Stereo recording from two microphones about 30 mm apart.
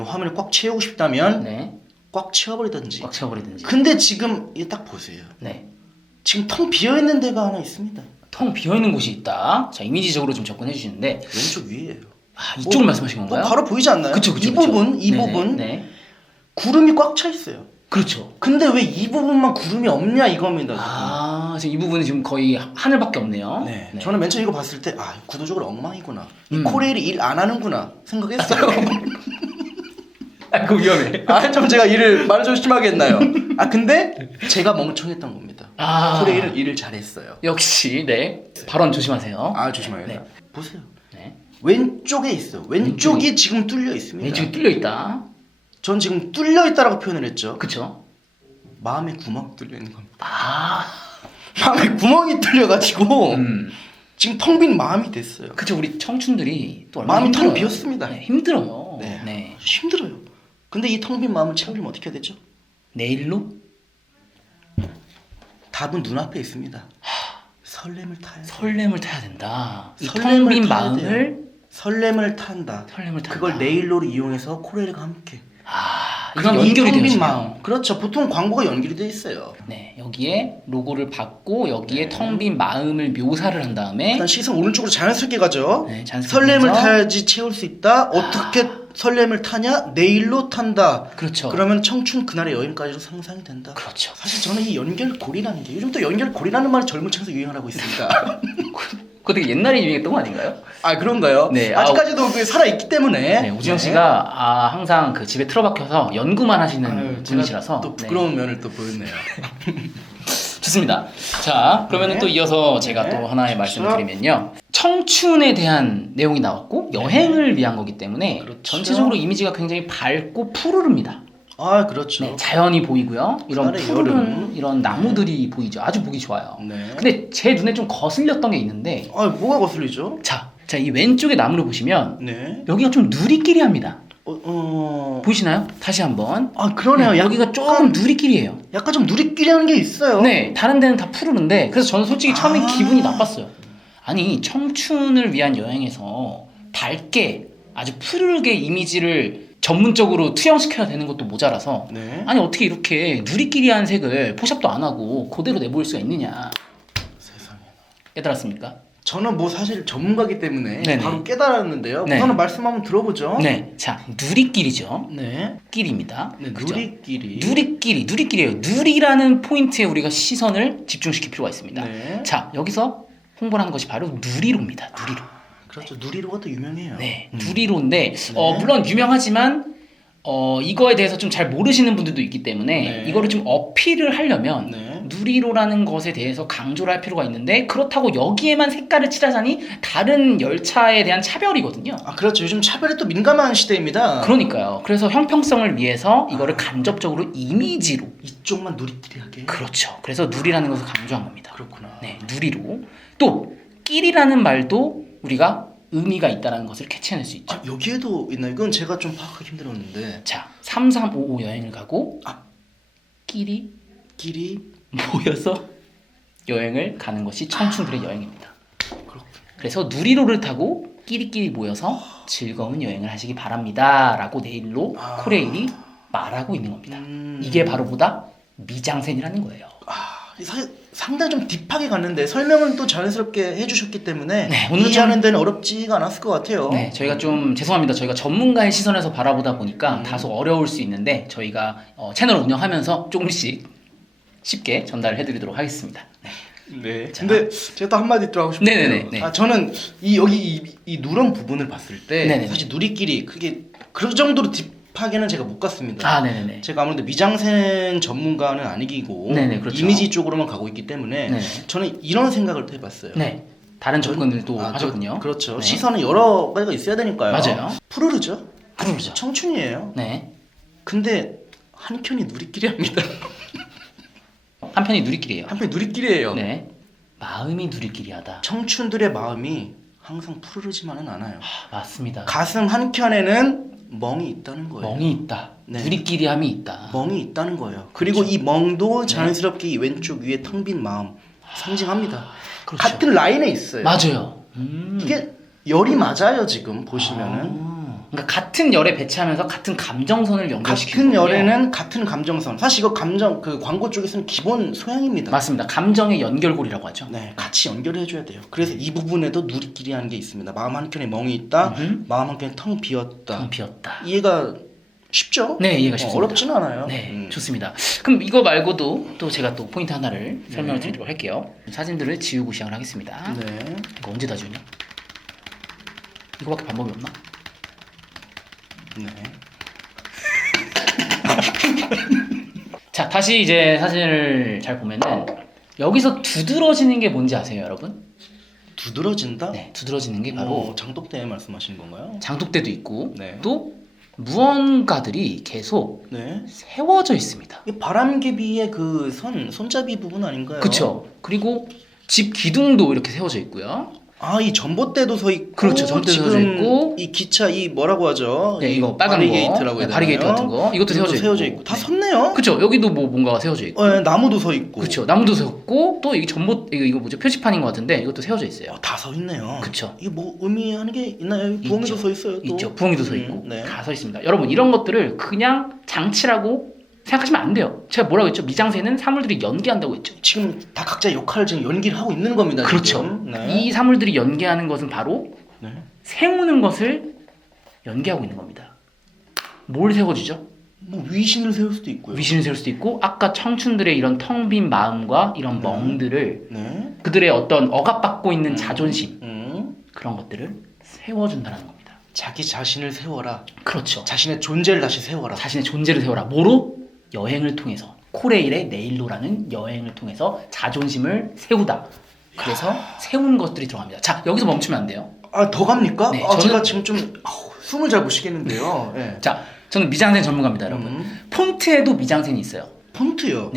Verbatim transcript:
화면을 꽉 채우고 싶다면 네. 꽉 채워버리든지. 꽉 채워버리든지. 근데 지금 이거 딱 보세요. 네. 지금 텅 비어있는 데가 하나 있습니다. 텅 비어있는 곳이 있다. 자, 이미지적으로 좀 접근해 주시는데 왼쪽 위에요. 아, 이쪽을 뭐, 말씀하신 건가요? 뭐 바로 보이지 않나요? 그쵸, 그쵸, 이 그쵸. 부분, 이 네네, 부분 네. 구름이 꽉 차 있어요. 그렇죠. 근데 왜 이 부분만 구름이 없냐 이겁니다. 아, 지금 이 부분은 지금 거의 하늘밖에 없네요. 네. 네. 저는 맨 처음 이거 봤을 때 아, 구도적으로 엉망이구나. 이 음. 코레일이 일 안 하는구나 생각했어요. 아, 그거 위험해. 아, 좀 제가 일을 말을 좀 심하게 했나요? 아, 근데 제가 멍청했던 겁니다. 아. 코레일은 일을 잘했어요. 역시, 네. 발언 조심하세요. 아, 조심하겠다. 네. 보세요. 네. 왼쪽에 있어요. 왼쪽이 왼쪽이 지금 뚫려 있습니다. 왼쪽이 뚫려 있다. 전 지금 뚫려 있다라고 표현을 했죠. 그쵸? 마음의 구멍 뚫려 있는 겁니다. 아. 마음의 구멍이 뚫려가지고 음. 지금 텅 빈 마음이 됐어요. 그쵸, 우리 청춘들이 또 얼마나 마음이 텅 비었습니다. 네, 힘들어요. 네. 네. 힘들어요. 근데 이 텅 빈 마음을 채우려면 어떻게 해야 되죠? 내일로? 답은 눈앞에 있습니다. 하... 설렘을 타야 설렘을 타야 된다. 이 텅 빈 마음을 설렘을 탄다. 설렘을 탄다. 그걸 내일로를 이용해서 코레일과 함께. 아, 그럼 연결이 되는 마음. 그렇죠. 보통 광고가 연결이 돼 있어요. 네, 여기에 로고를 받고 여기에 네. 텅 빈 마음을 묘사를 한 다음에 일단 시선 오른쪽으로 자연스럽게 가죠. 네, 자연스럽게 설렘을 가죠. 타야지 채울 수 있다. 어떻게 아. 설렘을 타냐? 내일로 탄다. 그렇죠. 그러면 청춘 그날의 여행까지도 상상이 된다. 그렇죠. 사실 저는 이 연결고리라는 게 요즘 또 연결고리라는 말이 젊은 층에서 유행을 하고 있습니다. 그거 되게 옛날에 유행했던 거 아닌가요? 아, 그런가요? 네. 아직까지도 아, 살아있기 때문에. 네, 오지영 네. 씨가 아, 항상 그 집에 틀어박혀서 연구만 하시는 아유, 분이시라서 또 부끄러운 네. 면을 또 보였네요. 좋습니다. 자, 그러면 네. 또 이어서 제가 네. 또 하나의 말씀을 드리면요. 청춘에 대한 내용이 나왔고 여행을 위한 거기 때문에 그렇죠. 전체적으로 이미지가 굉장히 밝고 푸르릅니다. 아, 그렇죠. 네, 자연이 보이고요. 이런 푸른 여름. 이런 나무들이 네. 보이죠. 아주 보기 좋아요. 네. 근데 제 눈에 좀 거슬렸던 게 있는데. 아, 뭐가 거슬리죠? 자, 자, 이 왼쪽에 나무를 보시면 네. 여기가 좀 누리끼리합니다. 어, 어... 보이시나요? 다시 한번. 아, 그러네요. 네, 여기가 조금 누리끼리예요. 약간 좀 누리끼리하는 게 있어요. 네, 다른 데는 다 푸르는데 그래서 저는 솔직히 처음에 아... 기분이 나빴어요. 아니, 청춘을 위한 여행에서 밝게 아주 푸르게 이미지를 전문적으로 투영시켜야 되는 것도 모자라서 네. 아니 어떻게 이렇게 누리끼리한 색을 포샵도 안 하고 그대로 내보일 수가 있느냐. 세상에. 깨달았습니까? 저는 뭐 사실 전문가이기 때문에 네네. 바로 깨달았는데요. 네. 우선은 말씀 한번 들어보죠. 네, 자, 누리끼리죠. 네, 끼리입니다. 네, 누리끼리. 누리끼리, 누리끼리예요. 누리라는 포인트에 우리가 시선을 집중시킬 필요가 있습니다. 네. 자, 여기서 홍보를 하는 것이 바로 누리로입니다. 누리로. 아, 그렇죠. 네. 누리로가 또 유명해요. 네, 음. 누리로인데 네. 어, 물론 유명하지만 어, 이거에 대해서 좀 잘 모르시는 분들도 있기 때문에 네. 이거를 좀 어필을 하려면 네. 누리로라는 것에 대해서 강조를 할 필요가 있는데 그렇다고 여기에만 색깔을 칠하자니 다른 열차에 대한 차별이거든요. 아, 그렇죠. 요즘 차별에 또 민감한 시대입니다. 그러니까요. 그래서 형평성을 위해서 이거를 아. 간접적으로 이미지로 이쪽만 누리끼리하게. 그렇죠. 그래서 누리라는 것을 강조한 겁니다. 그렇구나. 네, 누리로. 또 끼리라는 말도 우리가 의미가 있다는 것을 캐치해낼 수 있죠. 아, 여기에도 있나요? 이건 제가 좀 파악하기 힘들었는데. 자, 삼삼오오 여행을 가고 아, 끼리 끼리 모여서 여행을 가는 것이 청춘들의 아, 여행입니다. 그렇구나. 그래서 누리로를 타고 끼리끼리 모여서 즐거운 여행을 하시기 바랍니다 라고 네일로 아, 코레일이 말하고 있는 겁니다. 음, 이게 바로 보다 미장센이라는 거예요. 아, 사실 상당히 좀 딥하게 갔는데 설명은 또 자연스럽게 해주셨기 때문에 네, 오늘 이해하는 데는 어렵지가 않았을 것 같아요. 네, 저희가 좀 죄송합니다. 저희가 전문가의 시선에서 바라보다 보니까 음. 다소 어려울 수 있는데 저희가 어, 채널을 운영하면서 조금씩 쉽게 전달을 해드리도록 하겠습니다. 네. 네. 자, 근데 제가 또 한마디 또 하고 싶은데요. 네네네. 아, 저는 이 여기 이, 이 누런 부분을 봤을 때 네네네. 사실 누리끼리 그게 그 정도로 딥하게는 제가 못 갔습니다. 아, 네네네. 제가 아무래도 미장센 전문가는 아니기고 네네, 그렇죠. 이미지 쪽으로만 가고 있기 때문에 네네. 저는 이런 생각을 해봤어요. 네. 다른 접근을 또 아, 하셨군요. 그렇죠. 네. 시선은 여러 가지가 있어야 되니까요. 맞아요. 푸르르죠. 푸르르죠. 청춘이에요. 네. 근데 한편이 누리끼리 합니다. 한편이 누리끼리예요. 한편이 누리끼리예요. 네. 마음이 누리끼리하다. 청춘들의 마음이 항상 푸르르지만은 않아요. 아, 맞습니다. 가슴 한 켠에는 멍이 있다는 거예요. 멍이 있다. 네. 누리끼리함이 있다. 멍이 있다는 거예요. 그리고 그렇죠. 이 멍도 자연스럽게 이 왼쪽 위에 텅 빈 마음 상징합니다. 그렇죠. 같은 라인에 있어요. 맞아요. 음. 이게 열이 맞아요 지금 보시면은. 아. 그러니까 같은 열에 배치하면서 같은 감정선을 연결시키는 같은 열에는 같은 감정선. 사실 이거 감정 그 광고 쪽에서는 기본 소양입니다. 맞습니다. 감정의 연결고리라고 하죠. 네, 같이 연결을 해줘야 돼요. 그래서 이 부분에도 누리끼리 하는 게 있습니다. 마음 한켠에 멍이 있다. 음흠. 마음 한켠에 텅 비었다. 텅 비었다. 이해가 쉽죠? 네, 이해가 쉽습니다. 어, 어렵진 않아요. 네, 음. 좋습니다. 그럼 이거 말고도 또 제가 또 포인트 하나를 네. 설명을 드리도록 할게요. 사진들을 지우고 시작을 하겠습니다. 네. 이거 언제 다 지우냐? 이거밖에 방법이 없나? 네. 자, 다시 이제 사진을 잘 보면은 여기서 두드러지는 게 뭔지 아세요, 여러분? 두드러진다? 네, 두드러지는 게 바로 오, 장독대 말씀하시는 건가요? 장독대도 있고 네. 또 무언가들이 계속 네. 세워져 있습니다. 이 바람개비의 그 선, 손잡이 부분 아닌가요? 그렇죠. 그리고 집 기둥도 이렇게 세워져 있고요. 아, 이 전봇대도 서 있고, 그렇죠. 전봇대도 서 있고, 이 기차 이 뭐라고 하죠? 네, 이거 빨간 바리게이트라고 해야 되나요? 바리게이트 같은 거, 이것도 세워져 세워져 있고, 있고. 다 섰네요. 그렇죠. 여기도 뭐 뭔가가 세워져 있고, 네, 나무도 서 있고, 그렇죠. 나무도 섰고, 또 이 전봇 이거 이거 뭐죠? 표지판인 것 같은데 이것도 세워져 있어요. 어, 다 서 있네요. 그렇죠. 이게 뭐 의미하는 게 있나요? 부엉이도 서 있어요. 또. 있죠. 부엉이도 서 있고, 음, 네. 다 서 있습니다. 여러분 이런 것들을 그냥 장치라고 생각하시면 안 돼요. 제가 뭐라고 했죠? 미장센은 사물들이 연기한다고 했죠. 지금 다 각자 역할을 지금 연기를 하고 있는 겁니다. 그렇죠. 네. 이 사물들이 연기하는 것은 바로 네. 세우는 것을 연기하고 있는 겁니다. 뭘 세워주죠? 뭐 위신을 세울 수도 있고요. 위신을 세울 수도 있고, 아까 청춘들의 이런 텅 빈 마음과 이런 네. 멍들을 네. 그들의 어떤 억압받고 있는 음. 자존심 음. 그런 것들을 세워준다는 겁니다. 자기 자신을 세워라. 그렇죠. 자신의 존재를 다시 세워라. 자신의 존재를 세워라. 뭐로? 여행을 통해서. 코레일의 네일로라는 여행을 통해서 자존심을 세우다. 그래서 야... 세운 것들이 들어갑니다. 자, 여기서 멈추면 안 돼요. 아, 더 갑니까? 네, 아, 저는... 제가 지금 좀 아우, 숨을 잘 못 쉬겠는데요. 네. 자, 저는 미장센 전문가입니다, 여러분. 음... 폰트에도 미장센이 있어요. 폰트요? 네.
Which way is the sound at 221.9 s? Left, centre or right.
Centre.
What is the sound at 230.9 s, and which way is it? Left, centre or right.
Speech, centre.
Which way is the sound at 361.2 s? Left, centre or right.
Centre.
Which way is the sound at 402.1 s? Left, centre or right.
Centre.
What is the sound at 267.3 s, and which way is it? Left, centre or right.
Speech, centre.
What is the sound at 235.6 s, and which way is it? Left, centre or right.
Speech, centre.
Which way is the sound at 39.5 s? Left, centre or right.
Centre.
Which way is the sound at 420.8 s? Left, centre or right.
Centre.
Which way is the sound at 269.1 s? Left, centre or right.
Centre.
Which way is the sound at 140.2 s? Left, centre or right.
Centre.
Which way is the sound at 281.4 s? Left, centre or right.
Centre.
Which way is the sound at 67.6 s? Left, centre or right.
Centre.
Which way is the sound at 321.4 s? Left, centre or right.
Centre.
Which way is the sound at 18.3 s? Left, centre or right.
Centre.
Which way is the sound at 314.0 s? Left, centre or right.
Centre.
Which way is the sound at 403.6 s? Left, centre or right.
Centre.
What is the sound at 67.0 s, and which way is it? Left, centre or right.
Gasp, centre.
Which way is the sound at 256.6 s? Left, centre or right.
Centre.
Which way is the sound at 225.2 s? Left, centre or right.
Centre.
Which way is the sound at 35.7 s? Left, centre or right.
Centre.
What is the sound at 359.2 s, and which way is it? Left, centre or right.
Speech, centre.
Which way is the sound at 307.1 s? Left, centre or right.
Centre.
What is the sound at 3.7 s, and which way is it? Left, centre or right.
Speech, centre.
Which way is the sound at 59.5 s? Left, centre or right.
Centre.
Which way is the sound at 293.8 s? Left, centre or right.
Centre.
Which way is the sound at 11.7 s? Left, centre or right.
Centre.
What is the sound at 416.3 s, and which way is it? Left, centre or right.
Speech, centre.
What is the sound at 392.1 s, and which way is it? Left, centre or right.
Speech, centre.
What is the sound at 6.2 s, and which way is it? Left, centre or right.
Speech, centre.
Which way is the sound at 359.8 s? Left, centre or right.
Centre.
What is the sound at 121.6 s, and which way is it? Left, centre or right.
Speech, centre.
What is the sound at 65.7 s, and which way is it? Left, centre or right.
Speech, centre.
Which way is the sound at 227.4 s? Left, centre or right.
Centre.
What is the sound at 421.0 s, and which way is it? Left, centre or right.
Speech, centre.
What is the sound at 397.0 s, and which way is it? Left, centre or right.
Speech, centre.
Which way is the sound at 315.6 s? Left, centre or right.
Centre.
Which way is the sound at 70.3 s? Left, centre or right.
Centre.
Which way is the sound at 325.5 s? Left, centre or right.
Centre.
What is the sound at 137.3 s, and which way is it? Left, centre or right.
A woman's voice, centre.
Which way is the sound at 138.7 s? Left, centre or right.
Centre.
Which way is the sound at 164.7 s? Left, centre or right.
Centre.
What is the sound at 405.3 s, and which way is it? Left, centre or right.
Speech, centre.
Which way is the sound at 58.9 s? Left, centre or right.
Centre.